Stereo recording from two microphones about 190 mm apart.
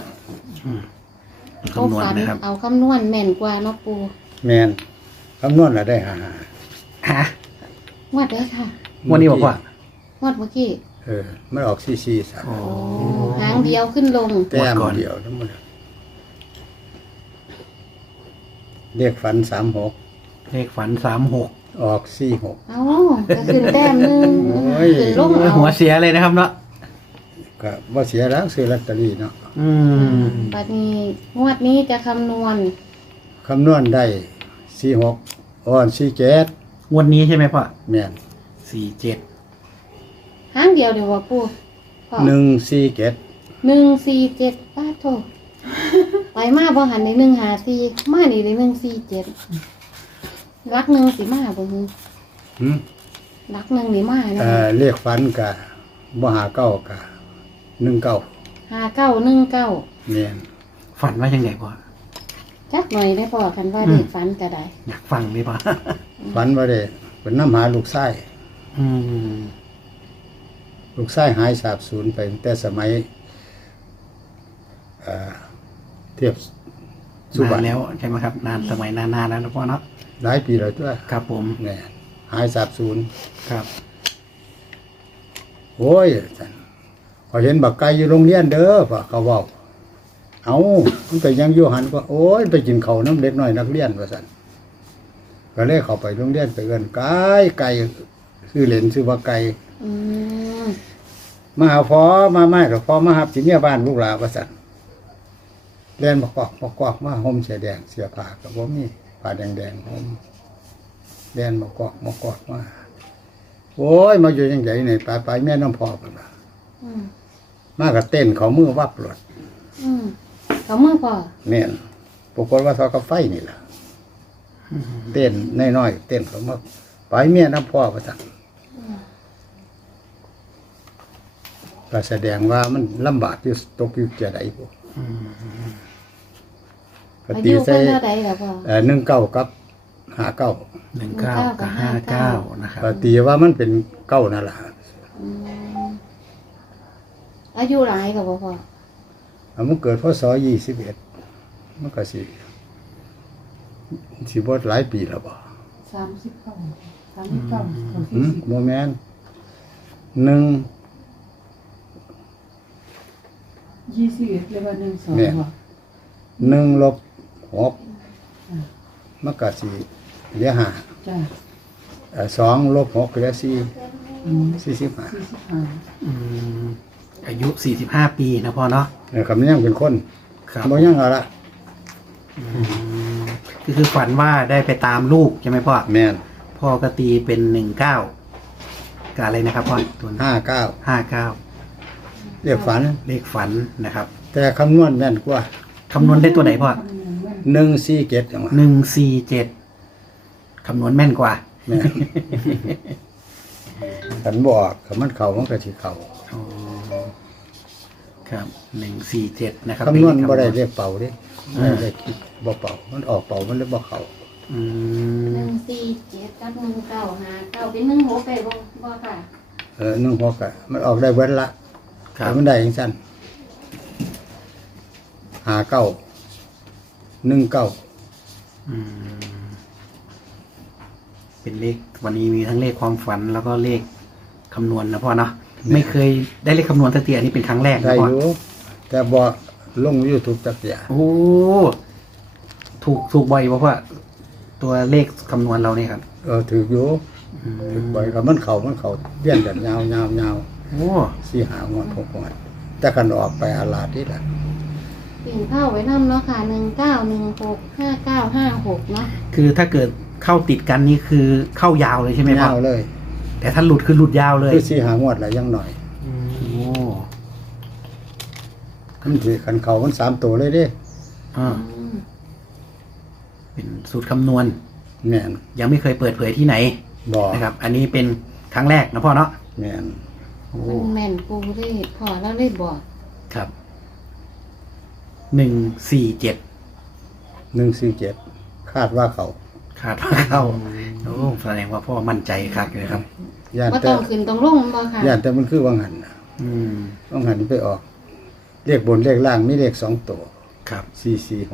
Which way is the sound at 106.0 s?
20° right (ahead or behind).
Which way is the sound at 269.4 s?
15° right (ahead or behind).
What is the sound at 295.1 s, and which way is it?
Speech, 10° right (ahead or behind).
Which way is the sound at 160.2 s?
15° right (ahead or behind).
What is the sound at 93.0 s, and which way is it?
Speech, 10° right (ahead or behind).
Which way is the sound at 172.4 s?
15° right (ahead or behind).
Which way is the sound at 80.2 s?
15° right (ahead or behind).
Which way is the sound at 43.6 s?
20° left (ahead or behind).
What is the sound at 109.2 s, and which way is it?
Speech, 15° right (ahead or behind).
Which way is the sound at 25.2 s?
20° left (ahead or behind).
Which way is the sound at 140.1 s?
10° right (ahead or behind).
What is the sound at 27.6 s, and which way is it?
Speech, 10° right (ahead or behind).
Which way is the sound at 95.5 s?
15° right (ahead or behind).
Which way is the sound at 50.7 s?
25° left (ahead or behind).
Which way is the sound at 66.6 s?
20° right (ahead or behind).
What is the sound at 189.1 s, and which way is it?
Speech, 5° right (ahead or behind).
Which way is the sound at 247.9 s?
5° right (ahead or behind).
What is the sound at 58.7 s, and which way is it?
Speech, 20° left (ahead or behind).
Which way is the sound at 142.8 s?
10° right (ahead or behind).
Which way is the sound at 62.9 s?
20° left (ahead or behind).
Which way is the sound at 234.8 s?
Centre (ahead or behind).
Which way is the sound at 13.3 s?
20° left (ahead or behind).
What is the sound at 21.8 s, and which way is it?
Speech, 15° right (ahead or behind).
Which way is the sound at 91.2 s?
5° right (ahead or behind).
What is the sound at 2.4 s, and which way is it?
Speech, 20° left (ahead or behind).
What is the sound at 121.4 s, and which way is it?
Speech, 5° right (ahead or behind).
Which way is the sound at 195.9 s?
5° right (ahead or behind).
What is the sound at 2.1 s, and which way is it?
Speech, centre (ahead or behind).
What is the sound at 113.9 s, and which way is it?
Speech, 5° right (ahead or behind).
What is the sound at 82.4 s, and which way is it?
Speech, 15° right (ahead or behind).